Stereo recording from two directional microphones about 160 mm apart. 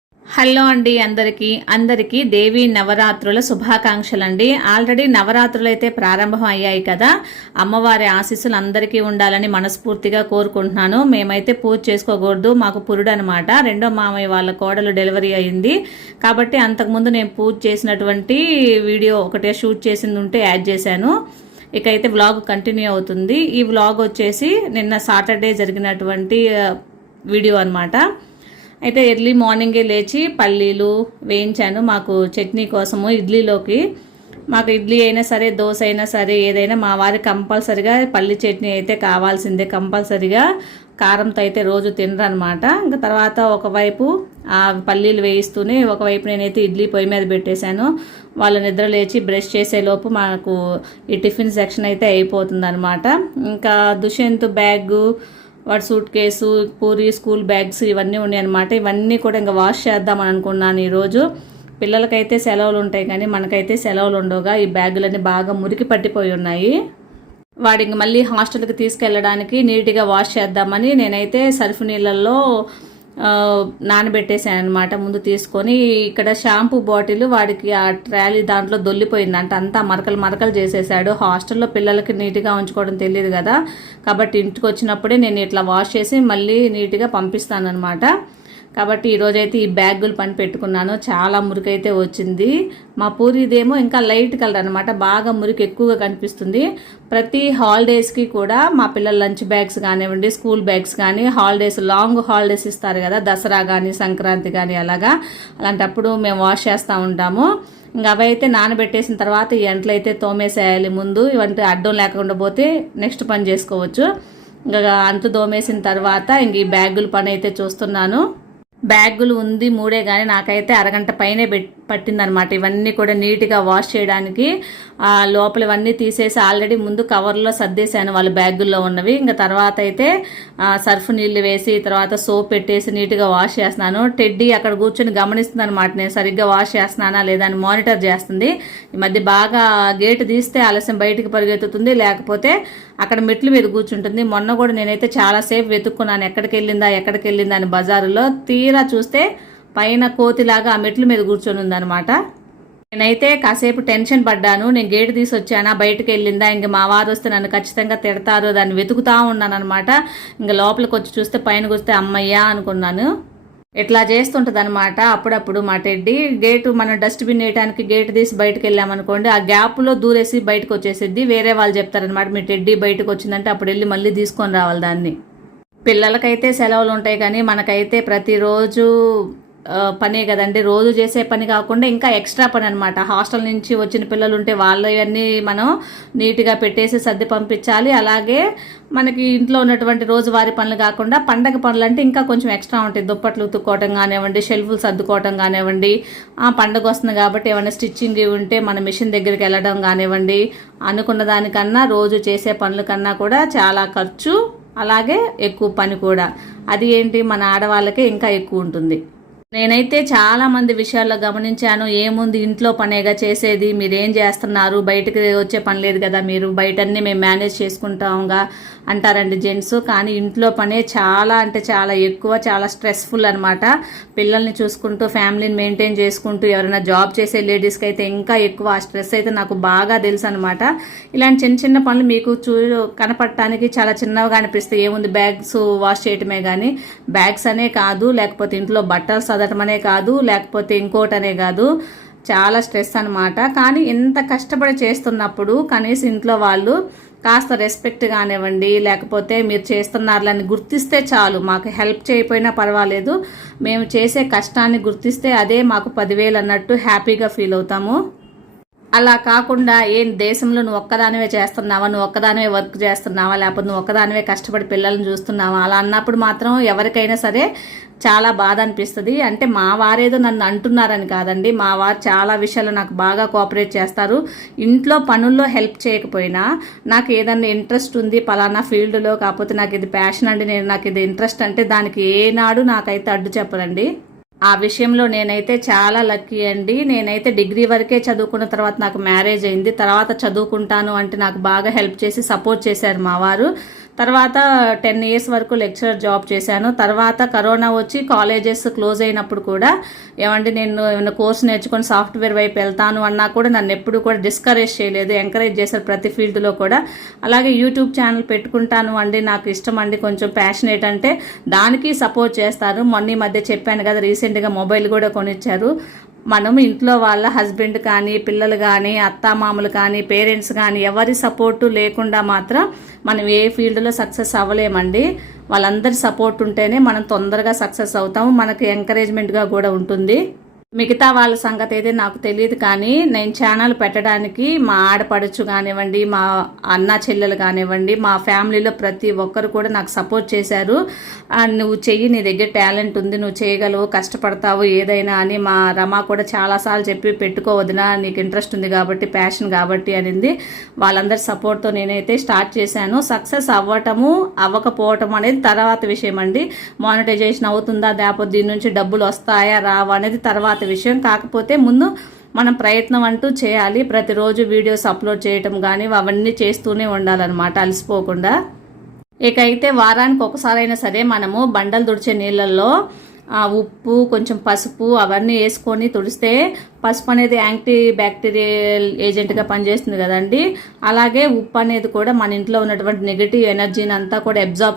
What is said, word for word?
Hello అండి అందరికీ అందరికీ దేవి నవరాత్రుల శుభాకాంక్షలు అండి. ఆల్రెడీ నవరాత్రులు అయితే ప్రారంభం అయ్యాయి కదా. అమ్మవారి ఆశీస్సులు అందరికీ ఉండాలని మనస్ఫూర్తిగా కోరుకుంటున్నాను. మేమైతే పూజ చేసుకోకూడదు, మాకు పురుడు అనమాట. రెండో మామయ్య వాళ్ళ కోడలు డెలివరీ అయింది కాబట్టి అంతకుముందు నేను పూజ చేసినటువంటి వీడియో ఒకటే షూట్ చేసింది ఉంటే యాడ్ చేశాను. ఇకైతే వ్లాగ్ కంటిన్యూ అవుతుంది. ఈ వ్లాగ్ వచ్చేసి నిన్న సాటర్డే జరిగినటువంటి వీడియో అనమాట. అయితే ఎర్లీ మార్నింగే లేచి పల్లీలు వేయించాను మాకు చట్నీ కోసము ఇడ్లీలోకి. మాకు ఇడ్లీ అయినా సరే దోశ అయినా సరే ఏదైనా మా వారికి కంపల్సరిగా పల్లి చట్నీ అయితే కావాల్సిందే. కంపల్సరిగా కారంతో అయితే రోజు తినరు అనమాట. ఇంకా తర్వాత ఒకవైపు ఆ పల్లీలు వేయిస్తూనే ఒకవైపు నేనైతే ఇడ్లీ పొయ్యి మీద పెట్టేశాను. వాళ్ళు నిద్ర లేచి బ్రష్ చేసేలోపు మాకు ఈ టిఫిన్ సెక్షన్ అయితే అయిపోతుంది అనమాట. ఇంకా దుష్యంత్ బ్యాగు, వాడి suit case, puri school bags ఇవన్నీ ఉన్నాయి అనమాట. ఇవన్నీ కూడా ఇంకా వాష్ చేద్దామని అనుకున్నాను ఈరోజు. పిల్లలకైతే సెలవులు ఉంటాయి కానీ మనకైతే సెలవులు ఉండవుగా. ఈ బ్యాగులన్నీ బాగా మురికి పట్టిపోయి ఉన్నాయి. వాడి ఇంక మళ్ళీ హాస్టల్కి తీసుకెళ్ళడానికి నీట్గా వాష్ చేద్దామని నేనైతే సర్ఫ్ నీళ్ళల్లో నానబెట్టేసాను అనమాట. ముందు తీసుకొని ఇక్కడ షాంపూ బాటిల్ వాడికి ఆ ట్రాలీ దాంట్లో దొల్లిపోయిందంట. అంతా మరకలు మరకలు చేసేసాడు. హాస్టల్లో పిల్లలకి నీట్గా ఉంచుకోవడం తెలియదు కదా, కాబట్టి ఇంటికి వచ్చినప్పుడే నేను ఇట్లా వాష్ చేసి మళ్ళీ నీట్గా పంపిస్తాను అనమాట. కాబట్టి ఈరోజైతే ఈ బ్యాగులు పని పెట్టుకున్నాను. చాలా మురికైతే వచ్చింది. మా పూరిదేమో ఇంకా లైట్ కలర్ అనమాట, బాగా మురికి ఎక్కువగా కనిపిస్తుంది. ప్రతి హాలిడేస్కి కూడా మా పిల్లల లంచ్ బ్యాగ్స్ కానివ్వండి, స్కూల్ బ్యాగ్స్ కానీ, హాలిడేస్ లాంగ్ హాలిడేస్ ఇస్తారు కదా, దసరా కానీ సంక్రాంతి కానీ అలాగా, అలాంటప్పుడు మేము వాష్ చేస్తూ ఉంటాము. ఇంకా అవైతే నానబెట్టేసిన తర్వాత ఈ ఎంటలు అయితే తోమేసేయాలి ముందు. ఇవంటే అడ్డం లేకుండా పోతే నెక్స్ట్ పని చేసుకోవచ్చు. ఇంకా అంత తోమేసిన తర్వాత ఇంక ఈ బ్యాగుల పని అయితే చూస్తున్నాను. బ్యాగులు ఉంది మూడే కానీ నాకైతే అరగంట పైనే పట్టిందనమాట ఇవన్నీ కూడా నీట్గా వాష్ చేయడానికి. లోపల ఇవన్నీ తీసేసి ఆల్రెడీ ముందు కవర్లో సర్దేశాను వాళ్ళ బ్యాగుల్లో ఉన్నవి. ఇంకా తర్వాత అయితే సర్ఫ్ నీళ్ళు వేసి తర్వాత సోప్ పెట్టేసి నీట్గా వాష్ చేస్తున్నాను. టెడ్డీ అక్కడ కూర్చొని గమనిస్తుంది అనమాట నేను సరిగ్గా వాష్ చేస్తున్నానా లేదా అని మానిటర్ చేస్తుంది. ఈ మధ్య బాగా గేటు తీస్తే ఆలస్యం బయటికి పరిగెత్తుతుంది, లేకపోతే అక్కడ మెట్ల మీద కూర్చుంటుంది. మొన్న కూడా నేనైతే చాలాసేపు వెతుక్కున్నాను ఎక్కడికి వెళ్ళిందా ఎక్కడికి వెళ్ళిందా అని బజారులో. తీరా చూస్తే పైన కోతిలాగా ఆ మెట్ల మీద కూర్చొని ఉందనమాట. నేనైతే కాసేపు టెన్షన్ పడ్డాను. నేను గేటు తీసి వచ్చానా బయటకు వెళ్ళిందా, ఇంక మా వారు వస్తే నన్ను ఖచ్చితంగా తిడతారు, దాన్ని వెతుకుతా ఉన్నాను అనమాట. ఇంకా లోపలికి వచ్చి చూస్తే పైన కూస్తే అమ్మయ్యా అనుకున్నాను. ఇట్లా చేస్తుంటుంది అనమాట అప్పుడప్పుడు మా టెడ్డీ. గేటు మనం డస్ట్బిన్ వేయడానికి గేటు తీసి బయటకు వెళ్ళామనుకోండి, ఆ గ్యాప్లో దూరేసి బయటకు వచ్చేసిద్ది. వేరే వాళ్ళు చెప్తారనమాట మీ టెడ్డీ బయటకు వచ్చిందంటే అప్పుడు వెళ్ళి మళ్ళీ తీసుకొని రావాలి దాన్ని. పిల్లలకైతే సెలవులు ఉంటాయి కానీ మనకైతే ప్రతిరోజు పనే కదండి. రోజు చేసే పని కాకుండా ఇంకా ఎక్స్ట్రా పని అనమాట. హాస్టల్ నుంచి వచ్చిన పిల్లలు ఉంటే వాళ్ళవన్నీ మనం నీట్గా పెట్టేసి సర్ది పంపించాలి. అలాగే మనకి ఇంట్లో ఉన్నటువంటి రోజువారీ పనులు కాకుండా పండగ పనులు అంటే ఇంకా కొంచెం ఎక్స్ట్రా ఉంటాయి. దుప్పట్లు ఉతుక్కోవటం కానివ్వండి, షెల్ఫ్లు సర్దుకోవటం కానివ్వండి, ఆ పండగ వస్తుంది కాబట్టి ఏమైనా స్టిచ్చింగ్ ఉంటే మన మిషన్ దగ్గరికి వెళ్ళడం కానివ్వండి, అనుకున్న దానికన్నా రోజు చేసే పనుల కన్నా కూడా చాలా ఖర్చు, అలాగే ఎక్కువ పని కూడా. అది ఏంటి మన ఆడవాళ్ళకే ఇంకా ఎక్కువ ఉంటుంది. నేనైతే చాలా మంది విషయాల్లో గమనించాను, ఏముంది ఇంట్లో పనేగా చేసేది, మీరేం చేస్తున్నారు, బయటకు వచ్చే పని లేదు కదా, మీరు బయటన్నీ మేము మేనేజ్ చేసుకుంటాంగా అంటారండి జెంట్స్. కానీ ఇంట్లో పనే చాలా అంటే చాలా ఎక్కువ, చాలా స్ట్రెస్ఫుల్ అనమాట. పిల్లల్ని చూసుకుంటూ ఫ్యామిలీని మెయింటైన్ చేసుకుంటూ ఎవరైనా జాబ్ చేసే లేడీస్కి అయితే ఇంకా ఎక్కువ ఆ స్ట్రెస్ అయితే నాకు బాగా తెలుసు అనమాట. ఇలాంటి చిన్న చిన్న పనులు మీకు చూ కనపడటానికి చాలా చిన్నగా అనిపిస్తాయి. ఏముంది బ్యాగ్స్ వాష్ చేయటమే, కానీ బ్యాగ్స్ అనే కాదు, లేకపోతే ఇంట్లో బట్టలు సదటమనే కాదు, లేకపోతే ఇంకోటనే కాదు, చాలా స్ట్రెస్ అనమాట. కానీ ఎంత కష్టపడి చేస్తున్నప్పుడు కనీసం ఇంట్లో వాళ్ళు కాస్త రెస్పెక్ట్ కానివ్వండి, లేకపోతే మీరు చేస్తున్నారని గుర్తిస్తే చాలు. మాకు హెల్ప్ చేయకపోయినా పర్వాలేదు, మేము చేసే కష్టాన్ని గుర్తిస్తే అదే మాకు పదివేలు అన్నట్టు హ్యాపీగా ఫీల్ అవుతాము. అలా కాకుండా ఏం దేశంలో నువ్వు ఒక్కదానివే చేస్తున్నావా, నువ్వు ఒక్కదానివే వర్క్ చేస్తున్నావా, లేకపోతే నువ్వు ఒక్కదానివే కష్టపడి పిల్లల్ని చూస్తున్నావా, అలా అన్నప్పుడు మాత్రం ఎవరికైనా సరే చాలా బాధ అనిపిస్తుంది. అంటే మా వారేదో నన్ను అంటున్నారని కాదండి, మా వారు చాలా విషయాలు నాకు బాగా కోఆపరేట్ చేస్తారు. ఇంట్లో పనుల్లో హెల్ప్ చేయకపోయినా నాకు ఏదన్నా ఇంట్రెస్ట్ ఉంది పలానా ఫీల్డ్లో, కాకపోతే నాకు ఇది ప్యాషన్ అండి, నేను నాకు ఇది ఇంట్రెస్ట్ అంటే దానికి ఏనాడు నాకైతే అడ్డు చెప్పరండి. ఆ విషయంలో నేనైతే చాలా లక్కీ అండి. నేనైతే డిగ్రీ వరకే చదువుకున్న తర్వాత నాకు మ్యారేజ్ అయింది. తర్వాత చదువుకుంటాను అంటే నాకు బాగా హెల్ప్ చేసి సపోర్ట్ చేశారు మా వారు. తర్వాత టెన్ ఇయర్స్ వరకు లెక్చరర్ జాబ్ చేశాను. తర్వాత కరోనా వచ్చి కాలేజెస్ క్లోజ్ అయినప్పుడు కూడా ఏమంటే నేను ఏమైనా కోర్స్ నేర్చుకొని సాఫ్ట్వేర్ వైపు వెళ్తాను అన్నా కూడా నన్ను ఎప్పుడు కూడా డిస్కరేజ్ చేయలేదు, ఎంకరేజ్ చేశారు ప్రతి ఫీల్డ్లో కూడా. అలాగే యూట్యూబ్ ఛానల్ పెట్టుకుంటాను అండి, నాకు ఇష్టం అండి, కొంచెం ప్యాషనేట్ అంటే దానికి సపోర్ట్ చేస్తారు. మొన్న ఈ మధ్య చెప్పాను కదా, రీసెంట్గా మొబైల్ కూడా కొనిచ్చారు. మనం ఇంట్లో వాళ్ళ హస్బెండ్ కానీ పిల్లలు కానీ అత్తామామలు కానీ పేరెంట్స్ కానీ ఎవరి సపోర్టు లేకుండా మాత్రం మనం ఏ ఫీల్డ్లో సక్సెస్ అవ్వలేమండి. వాళ్ళందరి సపోర్ట్ ఉంటేనే మనం తొందరగా సక్సెస్ అవుతాము, మనకి ఎంకరేజ్మెంట్గా కూడా ఉంటుంది. మిగతా వాళ్ళ సంగతి అయితే నాకు తెలియదు, కానీ నేను ఛానల్ పెట్టడానికి మా ఆడపడుచు కానివ్వండి, మా అన్న చెల్లెలు కానివ్వండి, మా ఫ్యామిలీలో ప్రతి ఒక్కరు కూడా నాకు సపోర్ట్ చేశారు. నువ్వు చెయ్యి, నీ దగ్గర టాలెంట్ ఉంది, నువ్వు చేయగలవు, కష్టపడతావు ఏదైనా అని. మా రమ కూడా చాలాసార్లు చెప్పి పెట్టుకోవద్దునా, నీకు ఇంట్రెస్ట్ ఉంది కాబట్టి, ప్యాషన్ కాబట్టి అనింది. వాళ్ళందరి సపోర్ట్తో నేనైతే స్టార్ట్ చేశాను. సక్సెస్ అవ్వటము అవ్వకపోవటం అనేది తర్వాత విషయం అండి. మానిటైజేషన్ అవుతుందా, లేకపోతే దీని నుంచి డబ్బులు వస్తాయా రావా అనేది తర్వాత విషయం. కాకపోతే ముందు మనం ప్రయత్నం అంటూ చేయాలి. ప్రతిరోజు వీడియోస్ అప్లోడ్ చేయటం కానీ అవన్నీ చేస్తూనే ఉండాలన్నమాట, అలసిపోకుండా. ఇకైతే వారానికి ఒకసారైనా సరే మనము బండలు తుడిచే నీళ్ళల్లో ఉప్పు కొంచెం పసుపు అవన్నీ వేసుకొని తుడిస్తే పసుపు అనేది యాంటీ బ్యాక్టీరియల్ ఏజెంట్గా పనిచేస్తుంది కదండి. అలాగే ఉప్పు అనేది కూడా మన ఇంట్లో ఉన్నటువంటి నెగిటివ్ ఎనర్జీని అంతా కూడా అబ్జార్బ్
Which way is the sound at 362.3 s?
20° right (ahead or behind).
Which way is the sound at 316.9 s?
20° right (ahead or behind).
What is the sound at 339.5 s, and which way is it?
A woman's voice, 20° right (ahead or behind).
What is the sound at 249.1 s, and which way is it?
A woman's voice, 20° right (ahead or behind).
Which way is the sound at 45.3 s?
35° right (ahead or behind).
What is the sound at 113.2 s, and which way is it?
A woman's voice, 30° right (ahead or behind).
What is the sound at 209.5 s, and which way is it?
Speech, 25° right (ahead or behind).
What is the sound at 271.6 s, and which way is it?
A woman's voice, 25° right (ahead or behind).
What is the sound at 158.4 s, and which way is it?
Speech, 30° right (ahead or behind).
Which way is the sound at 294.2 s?
20° right (ahead or behind).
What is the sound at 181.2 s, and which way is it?
Speech, 25° right (ahead or behind).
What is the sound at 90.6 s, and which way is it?
A woman's voice, 30° right (ahead or behind).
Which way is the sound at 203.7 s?
25° right (ahead or behind).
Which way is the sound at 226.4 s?
20° right (ahead or behind).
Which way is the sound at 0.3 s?
45° right (ahead or behind).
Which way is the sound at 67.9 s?
30° right (ahead or behind).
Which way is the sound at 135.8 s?
25° right (ahead or behind).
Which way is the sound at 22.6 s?
45° right (ahead or behind).